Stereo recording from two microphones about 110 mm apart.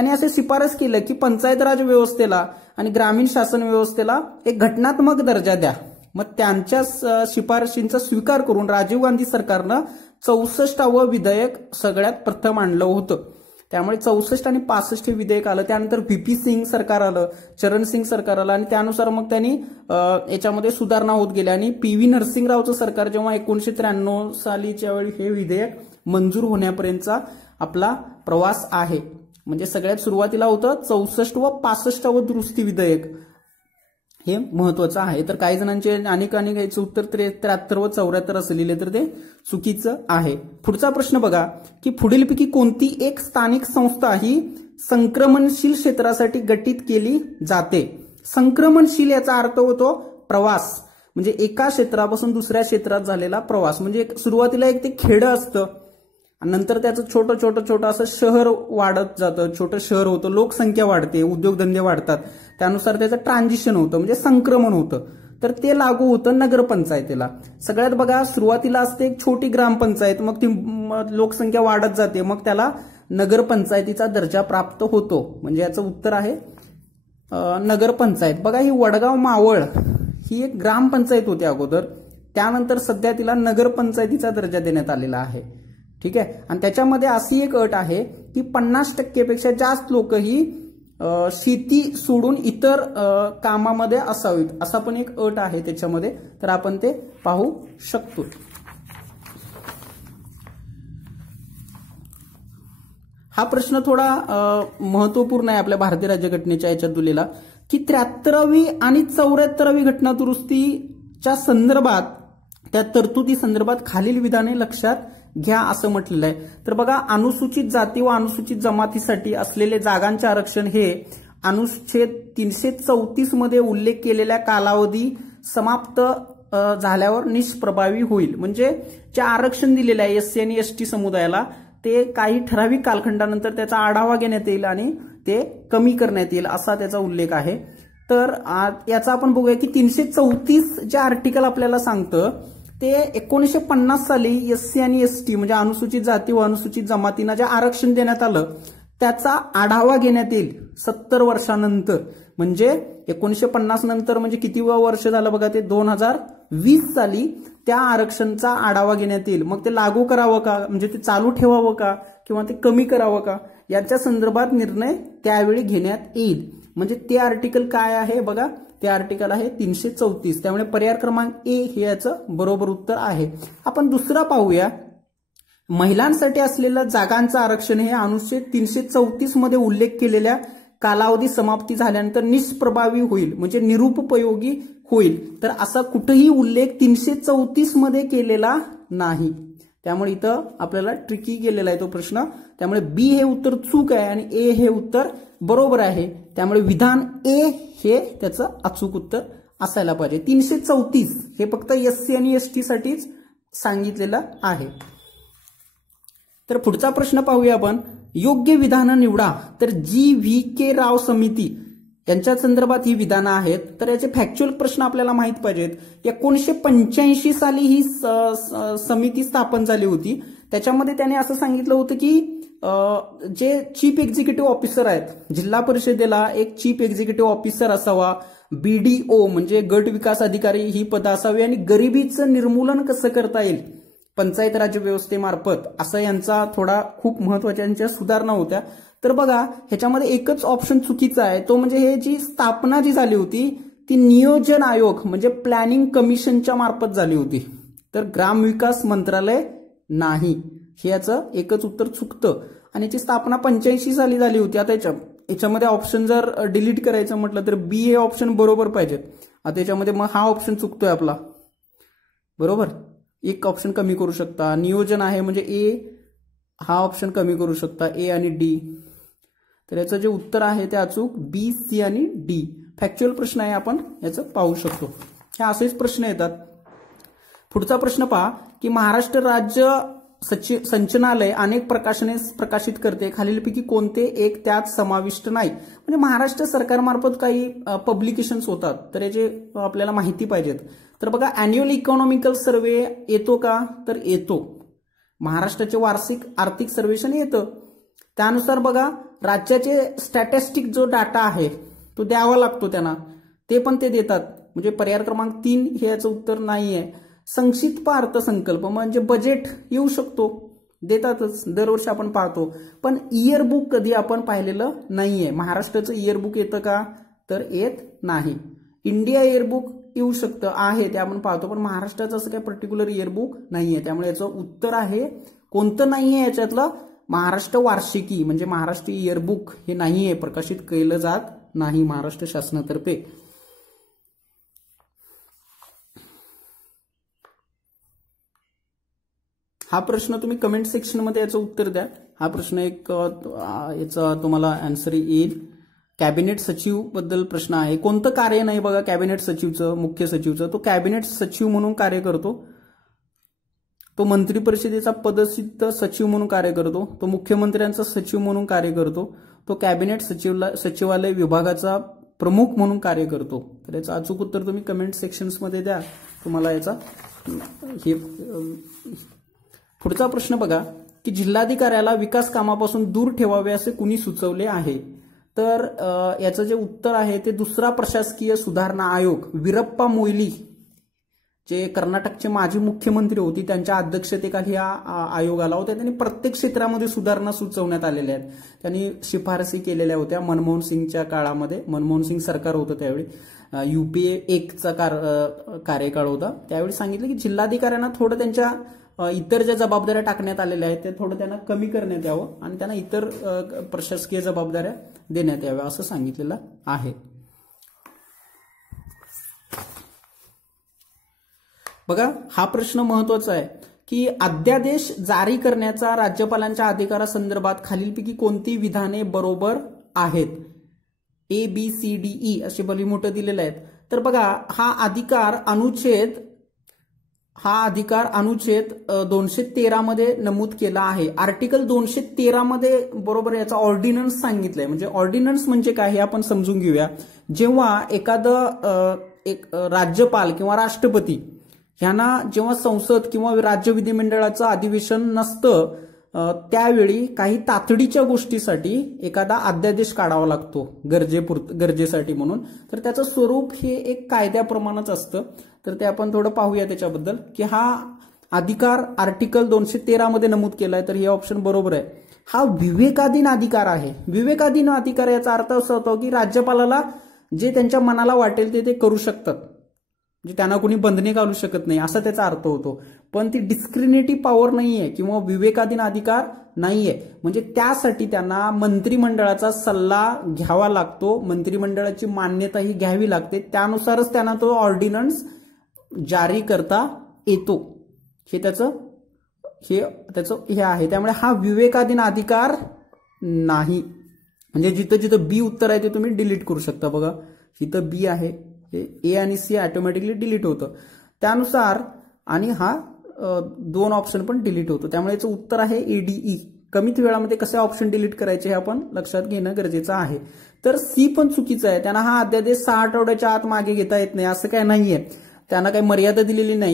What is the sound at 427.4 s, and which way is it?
A man's voice, 45° left (ahead or behind).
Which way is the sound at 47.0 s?
30° left (ahead or behind).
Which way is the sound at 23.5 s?
40° left (ahead or behind).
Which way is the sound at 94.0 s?
30° left (ahead or behind).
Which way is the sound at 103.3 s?
35° left (ahead or behind).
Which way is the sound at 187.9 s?
30° left (ahead or behind).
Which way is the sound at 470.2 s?
45° left (ahead or behind).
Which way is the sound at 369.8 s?
45° left (ahead or behind).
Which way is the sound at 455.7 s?
35° left (ahead or behind).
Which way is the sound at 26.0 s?
45° left (ahead or behind).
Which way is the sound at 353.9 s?
35° left (ahead or behind).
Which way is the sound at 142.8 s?
55° left (ahead or behind).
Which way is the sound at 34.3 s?
35° left (ahead or behind).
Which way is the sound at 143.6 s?
30° left (ahead or behind).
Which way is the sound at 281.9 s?
30° left (ahead or behind).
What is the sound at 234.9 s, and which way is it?
Speech, 35° left (ahead or behind).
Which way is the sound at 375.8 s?
35° left (ahead or behind).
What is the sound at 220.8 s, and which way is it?
Speech, 20° left (ahead or behind).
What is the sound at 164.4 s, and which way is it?
A woman's voice, 25° left (ahead or behind).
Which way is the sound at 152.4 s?
35° left (ahead or behind).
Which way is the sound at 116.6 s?
20° left (ahead or behind).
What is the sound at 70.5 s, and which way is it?
Speech, 20° left (ahead or behind).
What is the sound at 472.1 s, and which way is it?
A woman's voice, 30° left (ahead or behind).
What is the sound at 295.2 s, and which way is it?
Speech, 40° left (ahead or behind).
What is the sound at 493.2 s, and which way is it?
Speech, 35° left (ahead or behind).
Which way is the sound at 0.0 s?
30° left (ahead or behind).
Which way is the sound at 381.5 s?
35° left (ahead or behind).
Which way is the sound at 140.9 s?
25° left (ahead or behind).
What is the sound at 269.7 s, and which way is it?
Speech, 35° left (ahead or behind).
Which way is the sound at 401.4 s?
65° left (ahead or behind).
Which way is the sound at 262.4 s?
35° left (ahead or behind).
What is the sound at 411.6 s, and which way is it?
A woman's voice, 40° left (ahead or behind).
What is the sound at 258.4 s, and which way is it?
Speech, 35° left (ahead or behind).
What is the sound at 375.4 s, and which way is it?
Speech, 35° left (ahead or behind).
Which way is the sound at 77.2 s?
35° left (ahead or behind).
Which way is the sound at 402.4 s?
45° left (ahead or behind).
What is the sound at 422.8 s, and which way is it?
A man's voice, 40° left (ahead or behind).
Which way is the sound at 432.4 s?
30° left (ahead or behind).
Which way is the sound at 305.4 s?
35° left (ahead or behind).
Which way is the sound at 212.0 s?
40° left (ahead or behind).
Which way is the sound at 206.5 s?
45° left (ahead or behind).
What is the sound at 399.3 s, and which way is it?
A woman's voice, 35° left (ahead or behind).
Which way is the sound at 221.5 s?
30° left (ahead or behind).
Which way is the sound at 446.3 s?
40° left (ahead or behind).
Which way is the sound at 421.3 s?
45° left (ahead or behind).